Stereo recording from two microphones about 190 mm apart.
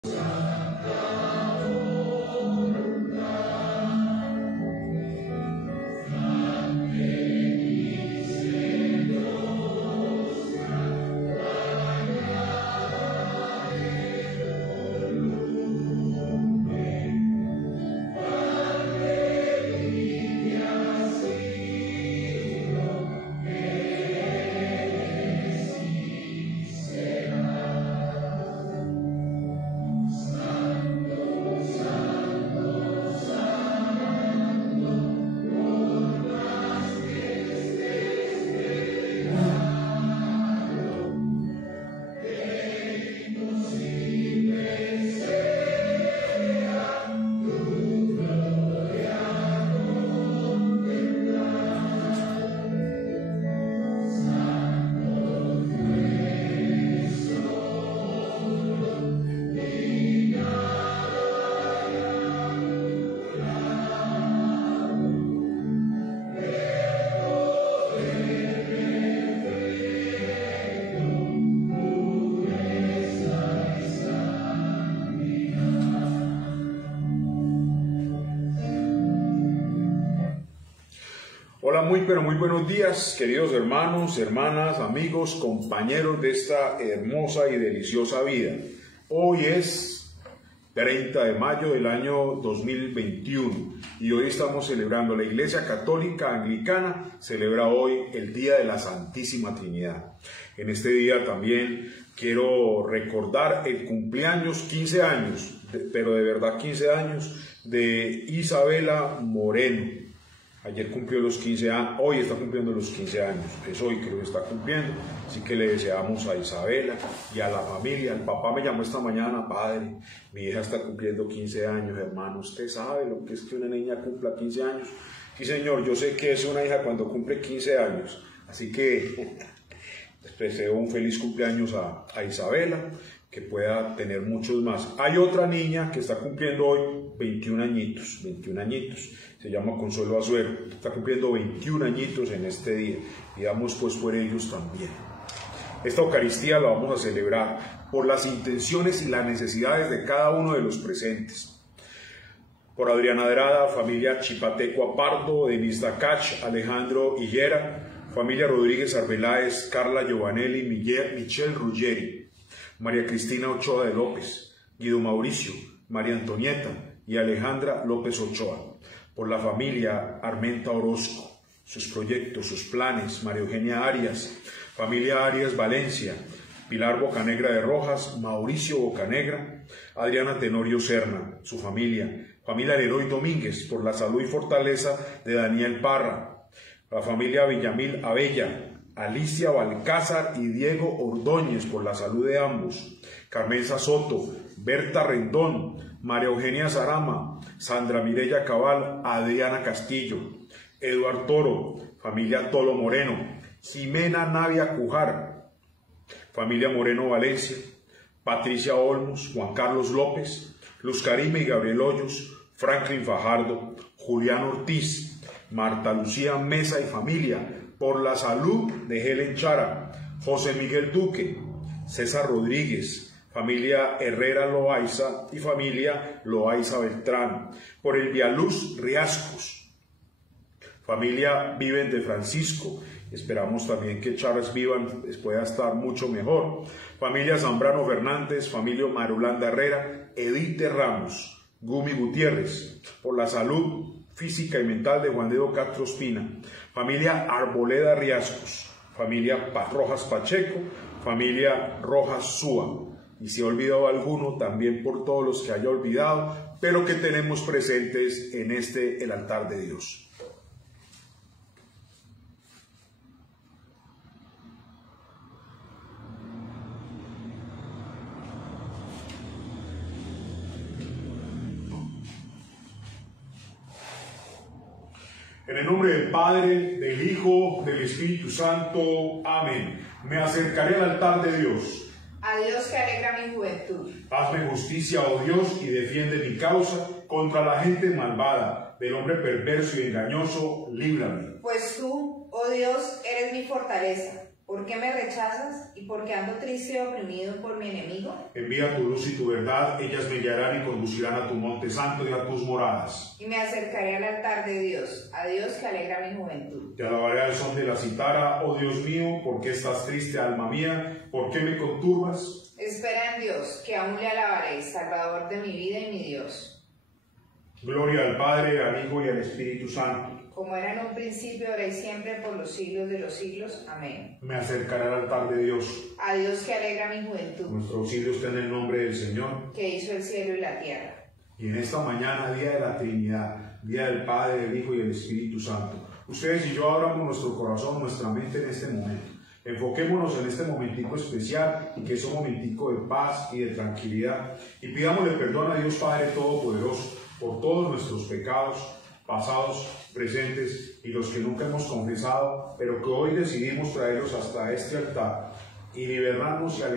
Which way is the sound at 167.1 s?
15° left (ahead or behind).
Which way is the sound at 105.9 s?
5° left (ahead or behind).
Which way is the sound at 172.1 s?
15° left (ahead or behind).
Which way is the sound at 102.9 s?
10° left (ahead or behind).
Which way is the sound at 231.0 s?
15° left (ahead or behind).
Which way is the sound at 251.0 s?
15° left (ahead or behind).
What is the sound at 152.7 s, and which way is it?
A man's voice, 10° left (ahead or behind).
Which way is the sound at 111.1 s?
10° left (ahead or behind).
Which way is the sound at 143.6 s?
15° left (ahead or behind).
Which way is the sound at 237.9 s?
15° left (ahead or behind).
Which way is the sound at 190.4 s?
15° left (ahead or behind).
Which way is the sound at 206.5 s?
10° left (ahead or behind).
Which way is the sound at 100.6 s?
10° left (ahead or behind).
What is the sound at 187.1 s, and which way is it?
A man's voice, 10° left (ahead or behind).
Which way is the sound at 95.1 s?
15° left (ahead or behind).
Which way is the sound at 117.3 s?
15° left (ahead or behind).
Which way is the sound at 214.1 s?
15° left (ahead or behind).